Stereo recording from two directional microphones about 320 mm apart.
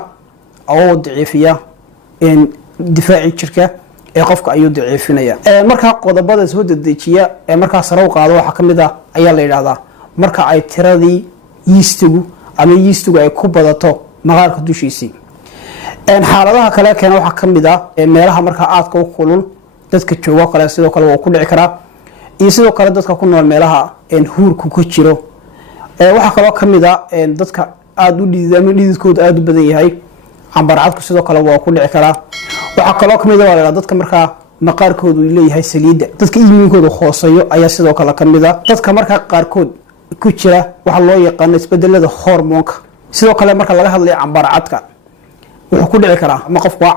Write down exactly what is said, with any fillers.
oo daciifiya in difaaci jirka ee qofka ayuu daciifinaya ee marka qodobada soo dedejiya ee marka sare u qaado waxa kamid ah ayaa la yiraahdaa marka ay tiradii yeastigu ama yeastigu ay ku badato maqaarka dushiisii een xaaladaha kale keena waxa kamid ah meelaha marka aadka u kulul dadka jooga kale sidoo kale waa ku dhici karaa iyo sidoo kale dadka ku nool meelaha een huurku ku jiro ee waxa kale oo kamid ah een dadka aad u dhiidama dhiidkooda aad u badan yahay cambarcadku sidoo kale waa ku dhici karaa waxa kale oo kamid ah dadka marka maqaarkoodu leeyahay saliida dadka iiminkooda hooseeyo ayaa sidoo kale kamid ah dadka marka qaarkood ku jira waxa loo yaqaan isbedelada hormoonka sidoo kale marka laga hadlayo cambarcadka wuxuu ku dhici karaa ama qof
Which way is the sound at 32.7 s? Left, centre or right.
Centre.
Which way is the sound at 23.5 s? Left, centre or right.
Centre.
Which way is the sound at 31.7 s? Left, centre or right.
Centre.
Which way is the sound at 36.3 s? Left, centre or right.
Left.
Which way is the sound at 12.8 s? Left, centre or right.
Centre.